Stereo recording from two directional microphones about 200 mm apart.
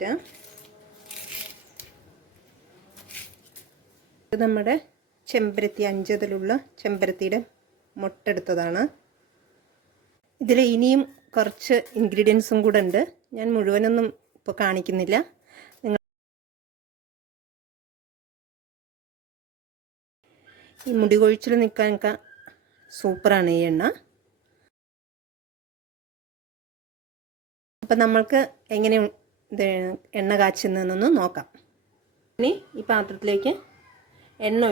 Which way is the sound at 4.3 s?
50° right (ahead or behind).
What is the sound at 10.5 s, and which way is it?
A woman's voice, 50° right (ahead or behind).